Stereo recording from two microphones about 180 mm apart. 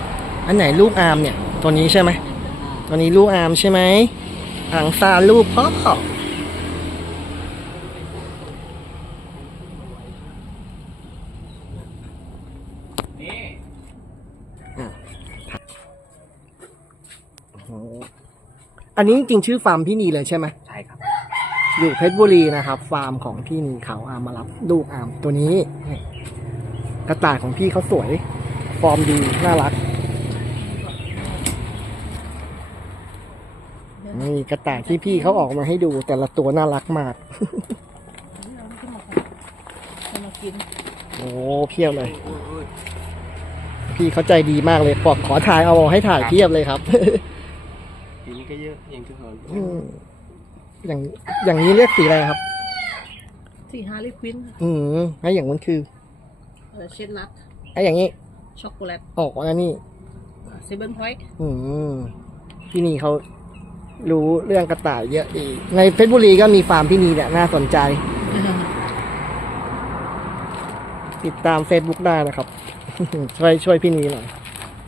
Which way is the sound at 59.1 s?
5° left (ahead or behind).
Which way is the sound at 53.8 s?
50° left (ahead or behind).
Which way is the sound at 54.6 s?
Centre (ahead or behind).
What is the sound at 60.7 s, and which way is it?
Speech, 75° left (ahead or behind).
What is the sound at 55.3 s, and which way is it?
Speech, 10° left (ahead or behind).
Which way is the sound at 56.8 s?
65° left (ahead or behind).